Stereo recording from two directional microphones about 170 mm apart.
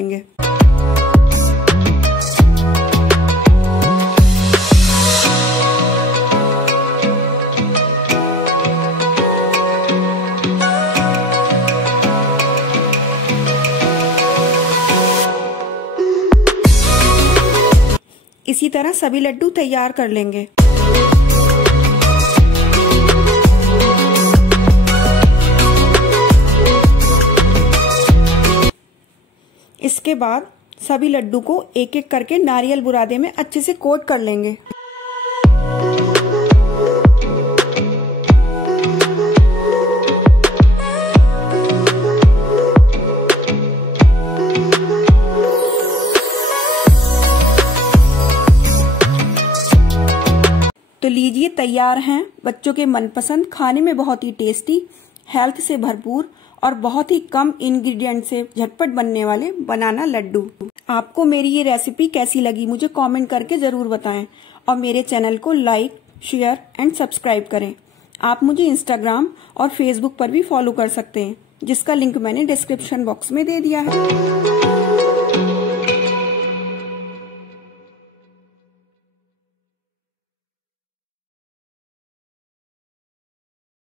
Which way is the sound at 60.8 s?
30° left (ahead or behind).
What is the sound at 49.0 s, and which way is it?
Music, 5° right (ahead or behind).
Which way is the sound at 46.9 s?
5° right (ahead or behind).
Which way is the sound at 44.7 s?
5° right (ahead or behind).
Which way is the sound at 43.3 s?
5° right (ahead or behind).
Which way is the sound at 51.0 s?
35° left (ahead or behind).